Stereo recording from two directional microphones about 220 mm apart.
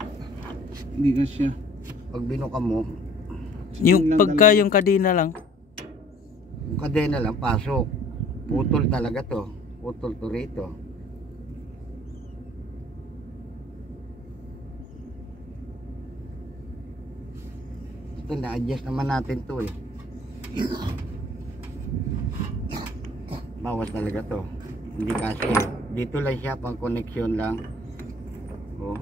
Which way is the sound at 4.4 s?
40° left (ahead or behind).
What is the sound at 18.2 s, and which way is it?
A man's voice, centre (ahead or behind).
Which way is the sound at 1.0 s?
30° right (ahead or behind).